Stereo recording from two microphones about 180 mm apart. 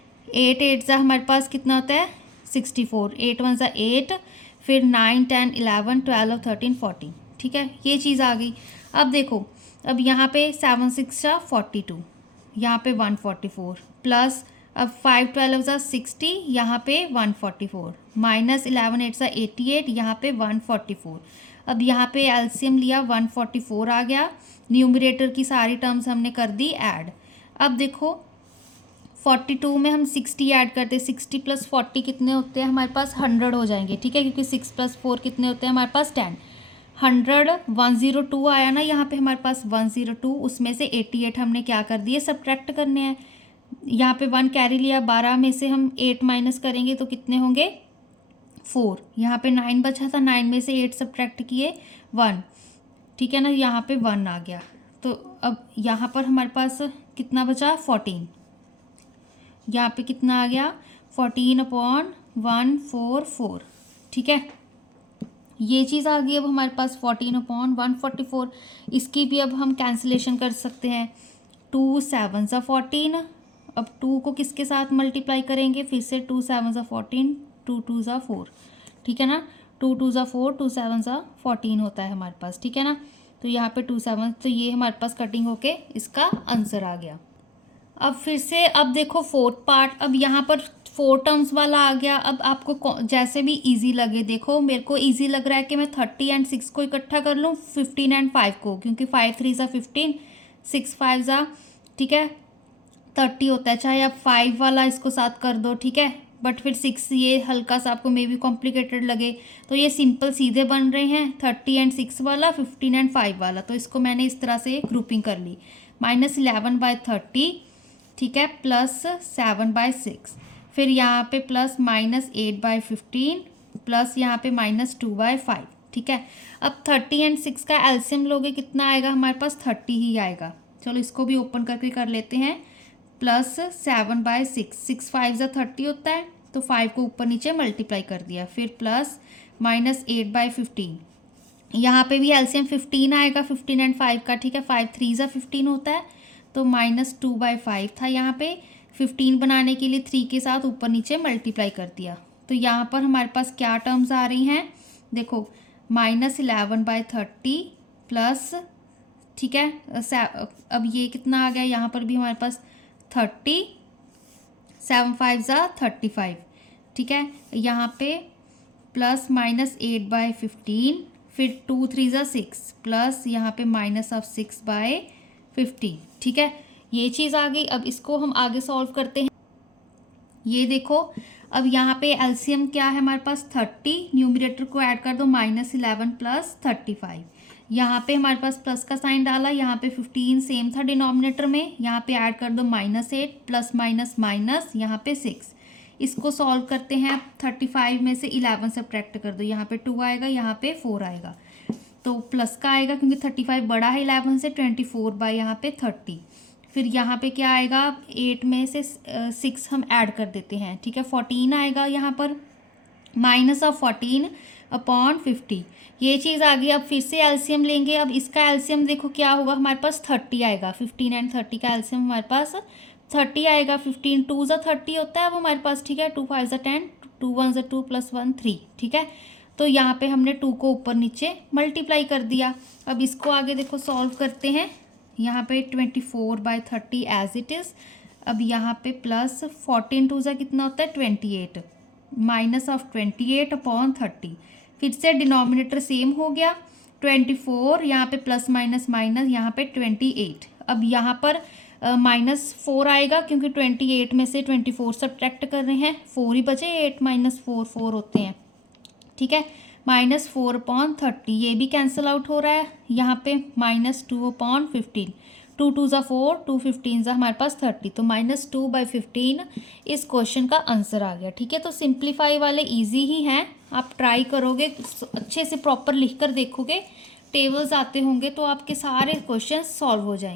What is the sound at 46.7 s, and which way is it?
A woman's voice, 35° left (ahead or behind).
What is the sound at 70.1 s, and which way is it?
A woman's voice, 35° left (ahead or behind).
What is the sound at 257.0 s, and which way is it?
Speech, 35° left (ahead or behind).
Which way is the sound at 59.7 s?
40° left (ahead or behind).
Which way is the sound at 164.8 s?
50° left (ahead or behind).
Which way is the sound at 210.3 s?
40° left (ahead or behind).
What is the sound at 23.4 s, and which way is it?
A woman's voice, 45° left (ahead or behind).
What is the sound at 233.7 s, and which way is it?
A woman's voice, 45° left (ahead or behind).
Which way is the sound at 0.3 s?
40° left (ahead or behind).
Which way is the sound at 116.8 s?
40° left (ahead or behind).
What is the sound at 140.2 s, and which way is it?
A woman's voice, 45° left (ahead or behind).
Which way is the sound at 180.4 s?
50° left (ahead or behind).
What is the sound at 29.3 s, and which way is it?
A woman's voice, 45° left (ahead or behind).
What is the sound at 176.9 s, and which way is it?
A woman's voice, 35° left (ahead or behind).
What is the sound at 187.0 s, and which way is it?
A woman's voice, 50° left (ahead or behind).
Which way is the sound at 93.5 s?
40° left (ahead or behind).